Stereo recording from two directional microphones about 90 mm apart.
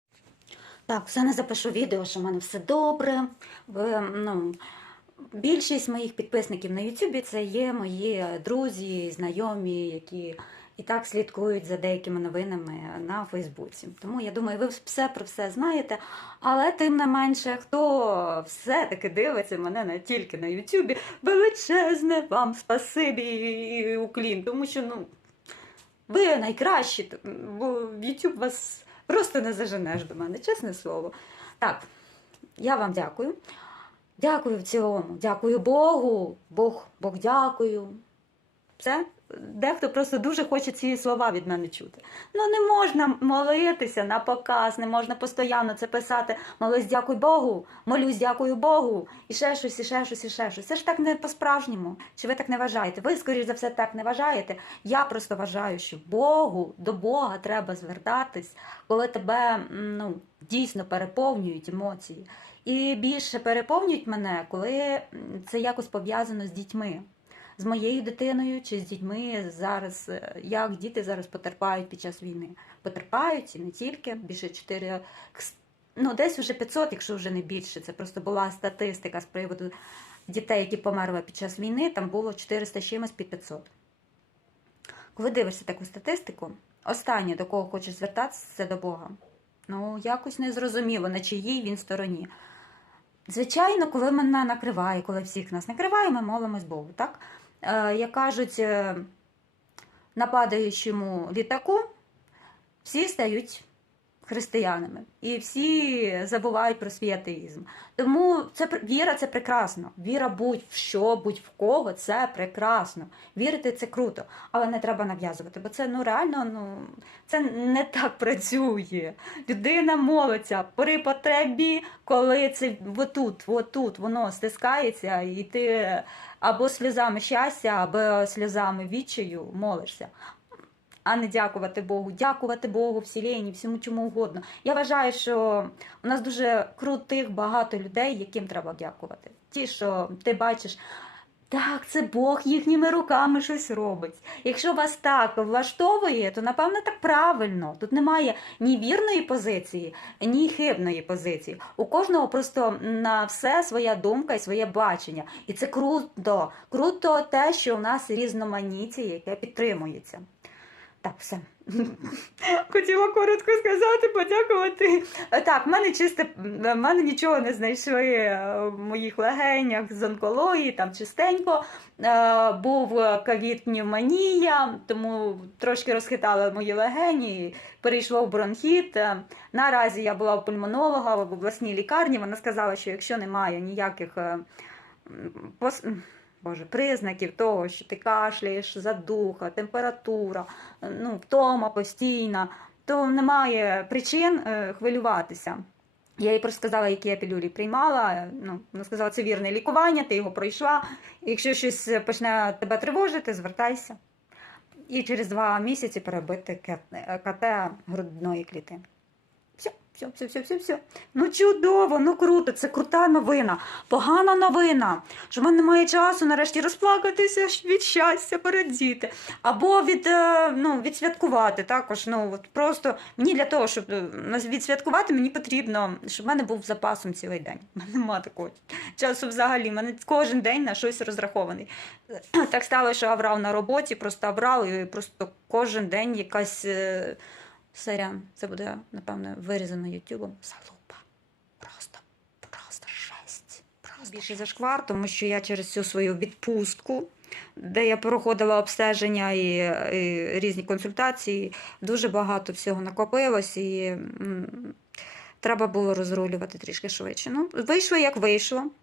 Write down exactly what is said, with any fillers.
Так, все не запишу відео, що в мене все добре. Ви, ну, більшість моїх підписників на ютубі це є мої друзі, знайомі, які і так слідкують за деякими новинами на Фейсбуці. Тому, я думаю, ви все про все знаєте. Але, тим не менше, хто все-таки дивиться мене не тільки на ютубі, величезне вам спасибі і уклін. Тому що, ну, ви найкращі, бо ютуб вас просто не заженеш до мене, чесне слово. Так, я вам дякую. Дякую в цілому, дякую Богу, Бог, Бог дякую. Все. Дехто просто дуже хоче ці слова від мене чути. Ну не можна молитися на показ, не можна постійно це писати. Молись, дякую Богу, молюсь, дякую Богу. І ще щось, і ще щось, і ще щось. Це ж так не по-справжньому. Чи ви так не вважаєте? Ви, скоріш за все, так не вважаєте. Я просто вважаю, що Богу, до Бога треба звертатись, коли тебе, ну, дійсно переповнюють емоції. І більше переповнюють мене, коли це якось пов'язано з дітьми. З моєю дитиною чи з дітьми зараз, як діти зараз потерпають під час війни. Потерпають і не тільки, більше чотири, ну десь вже п'ятсот, якщо вже не більше. Це просто була статистика з приводу дітей, які померли під час війни, там було чотириста чимось під п'ятсот. Коли дивишся таку статистику, останнє, до кого хочеш звертатися, це до Бога. Ну, якось незрозуміло, на чиїй він стороні. Звичайно, коли мене накриває, коли всіх нас накриває, ми молимось Богу, так? Як кажуть, на падаючому літаку всі стають християнами. І всі забувають про свій атеїзм. Тому це, віра – це прекрасно. Віра будь-в що, будь-в кого – це прекрасно. Вірити – це круто. Але не треба нав'язувати, бо це, ну, реально, ну, це не так працює. Людина молиться при потребі, коли це отут, отут воно стискається, і ти або сльозами щастя, або сльозами відчаю молишся. А не дякувати Богу. Дякувати Богу, Вселенні, всьому чому угодно. Я вважаю, що у нас дуже крутих багато людей, яким треба дякувати. Ті, що ти бачиш, так, це Бог їхніми руками щось робить. Якщо вас так влаштовує, то, напевно, так правильно. Тут немає ні вірної позиції, ні хибної позиції. У кожного просто на все своя думка і своє бачення. І це круто. Круто те, що у нас різноманіття, яке підтримується. Так, все. Хотіла коротко сказати, подякувати. Так, в мене чисте, в мене нічого не знайшли в моїх легенях з онкології, там чистенько. Був ковід-пневмонія, тому трошки розхитали мої легені, перейшло в бронхіт. Наразі я була у пульмонолога в обласній лікарні, вона сказала, що якщо немає ніяких пос... Боже, признаків того, що ти кашляєш, задуха, температура, ну, втома постійна, то немає причин е, хвилюватися. Я їй просто сказала, які я пілюлі приймала, ну, вона сказала, це вірне лікування, ти його пройшла, якщо щось почне тебе тривожити, звертайся. І через два місяці перебити КТ грудної клітини. Все. Все, все, все, все, все. Ну чудово, ну круто, це крута новина. Погана новина, що в мене немає часу нарешті розплакатися від щастя перед діти. Або від, ну, відсвяткувати також. Ну, от просто мені для того, щоб відсвяткувати, мені потрібно, щоб в мене був запасом цілий день. У мене немає такого часу взагалі. У мене кожен день на щось розрахований. Так стало, що аврал на роботі, просто аврал, і просто кожен день якась... Сорян, це буде, напевно, вирізано ютубом. Залупа. Просто, просто жесть. Просто більше зашквар, тому що я через всю свою відпустку, де я проходила обстеження і, і різні консультації, дуже багато всього накопилось і м, треба було розрулювати трішки швидше. Ну, вийшло як вийшло.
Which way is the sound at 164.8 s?
40° left (ahead or behind).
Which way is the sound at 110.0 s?
50° left (ahead or behind).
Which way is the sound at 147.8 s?
45° left (ahead or behind).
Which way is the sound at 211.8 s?
40° left (ahead or behind).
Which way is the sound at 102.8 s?
40° left (ahead or behind).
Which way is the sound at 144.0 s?
40° left (ahead or behind).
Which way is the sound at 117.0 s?
50° left (ahead or behind).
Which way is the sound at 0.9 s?
40° left (ahead or behind).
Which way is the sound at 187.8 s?
45° left (ahead or behind).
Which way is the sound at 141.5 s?
55° left (ahead or behind).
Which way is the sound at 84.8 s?
35° left (ahead or behind).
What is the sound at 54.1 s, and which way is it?
Speech, 45° left (ahead or behind).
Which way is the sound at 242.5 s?
40° left (ahead or behind).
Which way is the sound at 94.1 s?
35° left (ahead or behind).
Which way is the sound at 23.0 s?
35° left (ahead or behind).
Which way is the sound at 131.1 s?
45° left (ahead or behind).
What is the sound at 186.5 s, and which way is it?
A woman's voice, 35° left (ahead or behind).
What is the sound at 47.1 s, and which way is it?
Speech, 35° left (ahead or behind).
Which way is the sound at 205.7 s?
45° left (ahead or behind).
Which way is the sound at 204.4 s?
35° left (ahead or behind).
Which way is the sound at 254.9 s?
35° left (ahead or behind).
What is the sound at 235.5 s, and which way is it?
Speech, 35° left (ahead or behind).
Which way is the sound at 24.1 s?
35° left (ahead or behind).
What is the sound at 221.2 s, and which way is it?
Speech, 35° left (ahead or behind).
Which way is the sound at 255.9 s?
40° left (ahead or behind).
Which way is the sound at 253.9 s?
25° left (ahead or behind).